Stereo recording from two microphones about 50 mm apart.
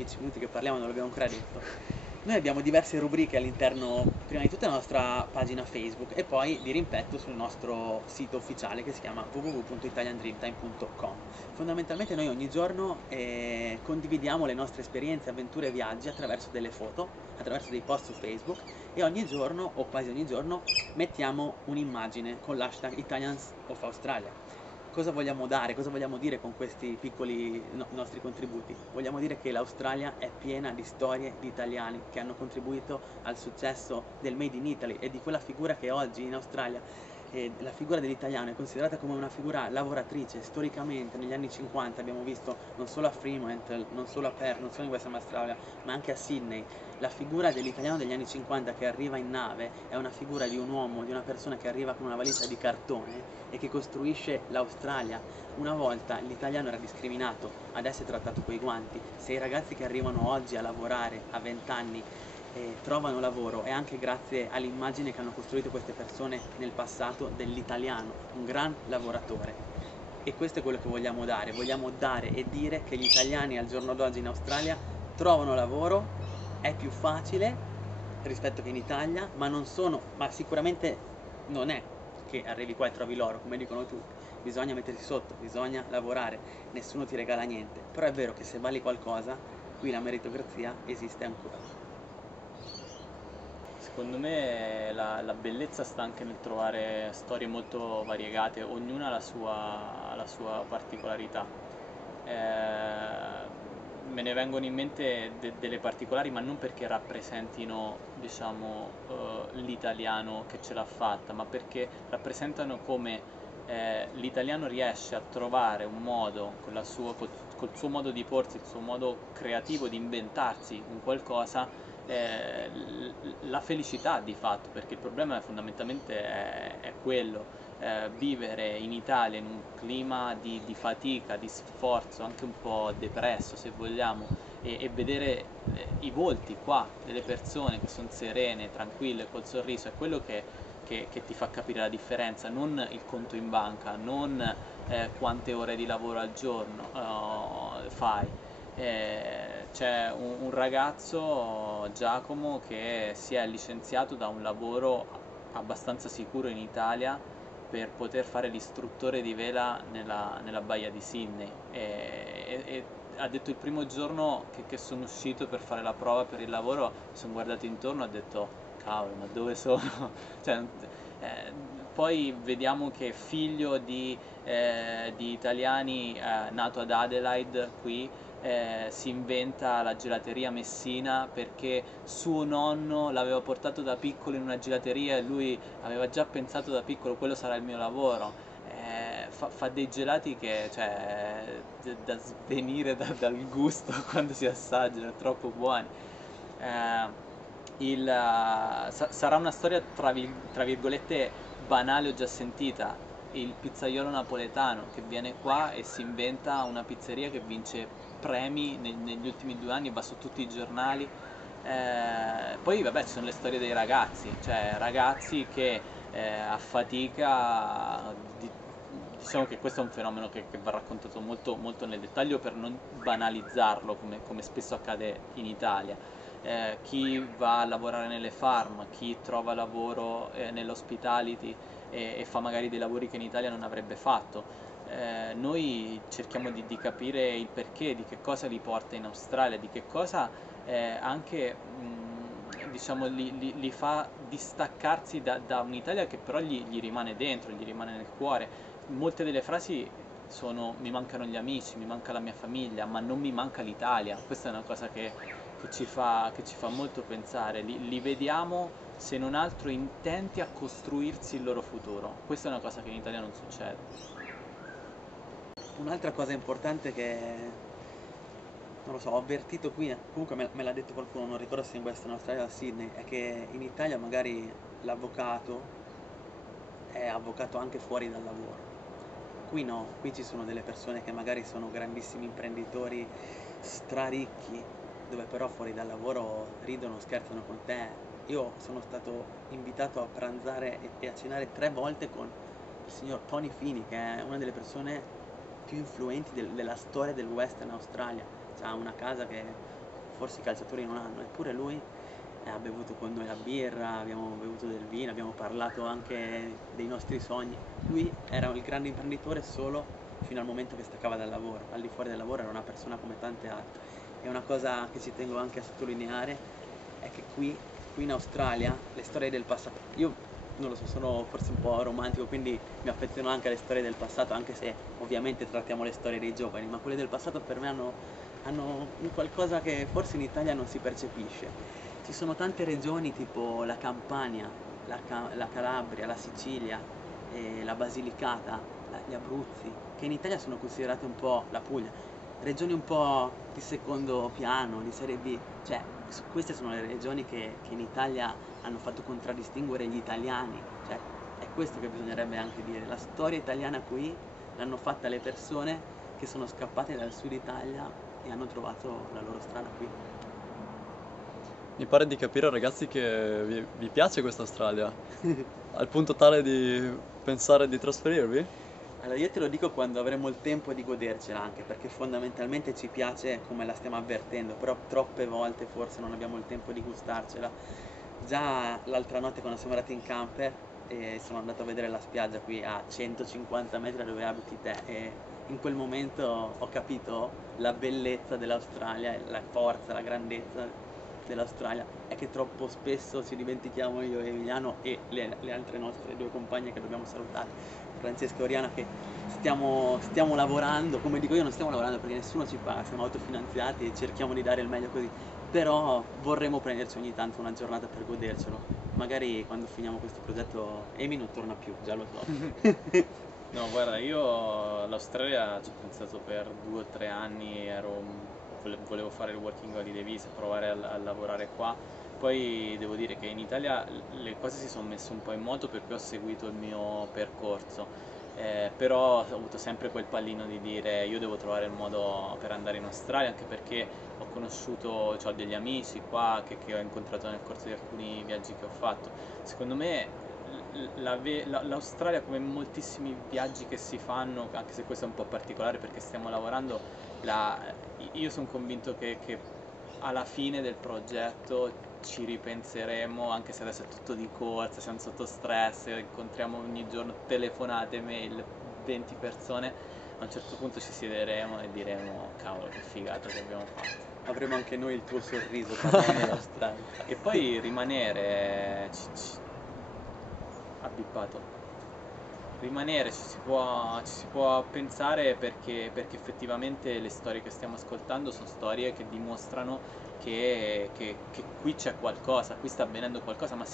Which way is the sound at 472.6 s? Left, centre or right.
Centre.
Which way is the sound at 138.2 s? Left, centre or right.
Centre.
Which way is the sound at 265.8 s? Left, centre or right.
Centre.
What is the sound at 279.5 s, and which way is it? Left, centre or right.
Speech, centre.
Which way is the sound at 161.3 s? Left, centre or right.
Centre.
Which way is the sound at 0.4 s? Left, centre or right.
Centre.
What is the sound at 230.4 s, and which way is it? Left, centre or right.
Speech, centre.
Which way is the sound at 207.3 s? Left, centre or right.
Centre.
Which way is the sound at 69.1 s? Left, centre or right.
Centre.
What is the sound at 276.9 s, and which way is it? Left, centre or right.
Speech, centre.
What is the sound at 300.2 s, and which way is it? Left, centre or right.
Speech, centre.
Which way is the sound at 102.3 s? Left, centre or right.
Centre.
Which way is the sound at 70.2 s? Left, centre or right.
Centre.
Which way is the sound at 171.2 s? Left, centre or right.
Centre.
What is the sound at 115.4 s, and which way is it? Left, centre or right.
Speech, centre.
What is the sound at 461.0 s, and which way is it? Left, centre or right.
Speech, centre.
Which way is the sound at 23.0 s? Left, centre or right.
Centre.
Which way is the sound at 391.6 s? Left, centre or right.
Centre.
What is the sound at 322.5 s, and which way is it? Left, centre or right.
Speech, centre.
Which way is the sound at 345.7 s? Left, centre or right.
Centre.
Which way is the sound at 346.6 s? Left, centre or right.
Centre.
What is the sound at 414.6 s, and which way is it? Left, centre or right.
Speech, centre.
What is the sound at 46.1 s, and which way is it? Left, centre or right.
Speech, centre.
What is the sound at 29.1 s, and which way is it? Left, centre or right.
Speech, centre.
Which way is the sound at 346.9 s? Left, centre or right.
Centre.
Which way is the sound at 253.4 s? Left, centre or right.
Centre.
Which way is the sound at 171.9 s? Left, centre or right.
Centre.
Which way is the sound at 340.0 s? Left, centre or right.
Centre.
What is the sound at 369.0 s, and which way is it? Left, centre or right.
Speech, centre.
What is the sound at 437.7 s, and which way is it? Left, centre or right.
Speech, centre.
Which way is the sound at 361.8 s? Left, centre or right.
Centre.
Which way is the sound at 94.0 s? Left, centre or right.
Centre.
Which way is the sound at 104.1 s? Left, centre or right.
Centre.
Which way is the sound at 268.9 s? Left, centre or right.
Centre.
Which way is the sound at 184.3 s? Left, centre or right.
Centre.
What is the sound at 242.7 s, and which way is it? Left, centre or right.
Speech, centre.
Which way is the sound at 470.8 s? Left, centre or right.
Left.